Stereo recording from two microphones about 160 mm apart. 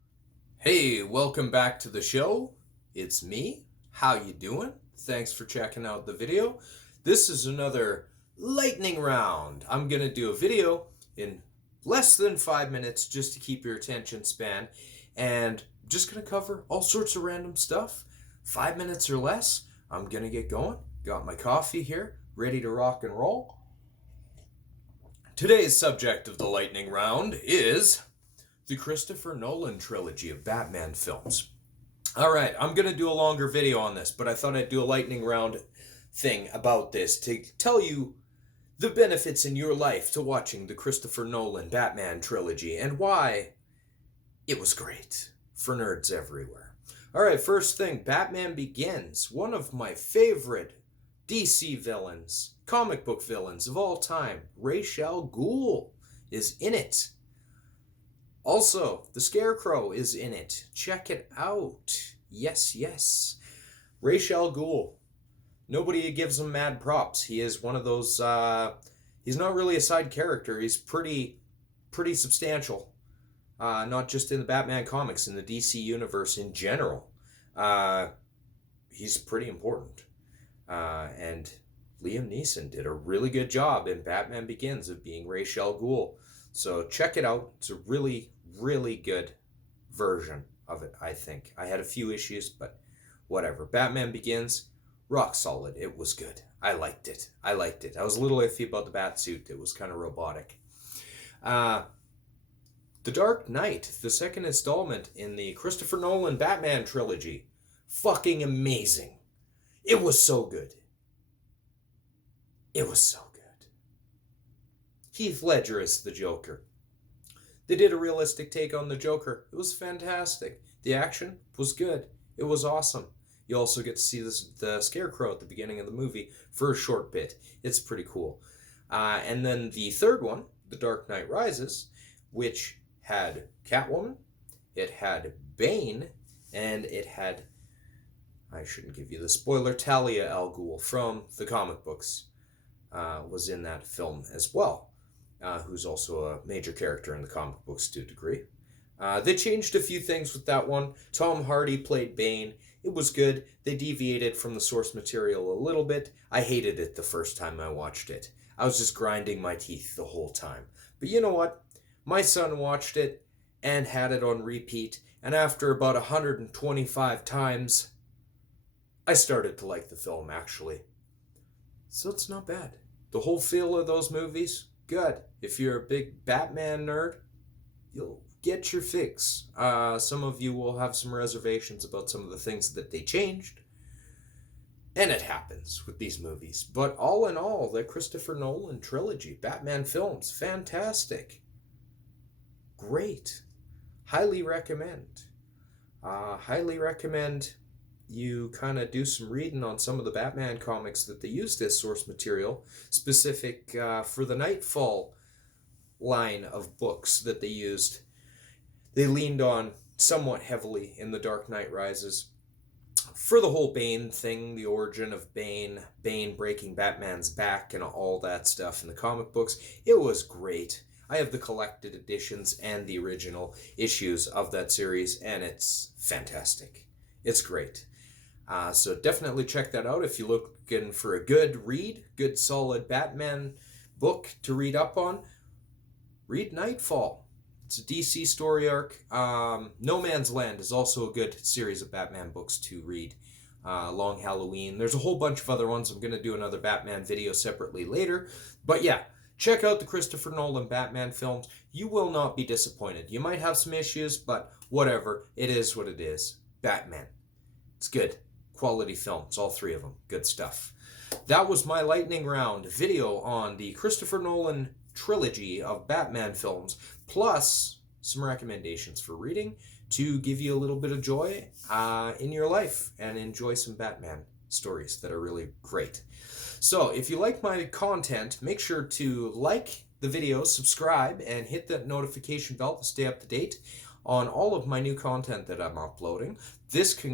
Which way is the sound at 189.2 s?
15° left (ahead or behind).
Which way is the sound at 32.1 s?
10° left (ahead or behind).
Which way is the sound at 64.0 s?
15° left (ahead or behind).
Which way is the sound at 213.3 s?
15° left (ahead or behind).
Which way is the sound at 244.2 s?
10° left (ahead or behind).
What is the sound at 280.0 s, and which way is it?
Speech, 15° left (ahead or behind).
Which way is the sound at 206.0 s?
15° left (ahead or behind).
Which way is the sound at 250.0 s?
15° left (ahead or behind).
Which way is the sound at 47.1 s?
15° left (ahead or behind).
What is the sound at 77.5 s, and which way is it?
Speech, 15° left (ahead or behind).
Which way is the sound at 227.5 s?
20° left (ahead or behind).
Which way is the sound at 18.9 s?
10° left (ahead or behind).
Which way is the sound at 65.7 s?
15° left (ahead or behind).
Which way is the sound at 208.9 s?
15° left (ahead or behind).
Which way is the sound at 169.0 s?
15° left (ahead or behind).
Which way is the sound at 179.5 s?
15° left (ahead or behind).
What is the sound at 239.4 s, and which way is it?
Speech, 15° left (ahead or behind).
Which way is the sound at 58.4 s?
15° left (ahead or behind).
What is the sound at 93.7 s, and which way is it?
Speech, 15° left (ahead or behind).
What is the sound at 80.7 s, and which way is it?
Speech, 15° left (ahead or behind).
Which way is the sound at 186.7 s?
15° left (ahead or behind).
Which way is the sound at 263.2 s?
10° left (ahead or behind).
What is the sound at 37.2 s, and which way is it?
Speech, 15° left (ahead or behind).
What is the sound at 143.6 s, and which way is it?
Speech, 15° left (ahead or behind).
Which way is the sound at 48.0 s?
10° left (ahead or behind).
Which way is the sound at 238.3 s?
15° left (ahead or behind).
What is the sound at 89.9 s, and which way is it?
Speech, 15° left (ahead or behind).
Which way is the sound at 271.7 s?
15° left (ahead or behind).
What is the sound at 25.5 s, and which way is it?
Speech, 10° left (ahead or behind).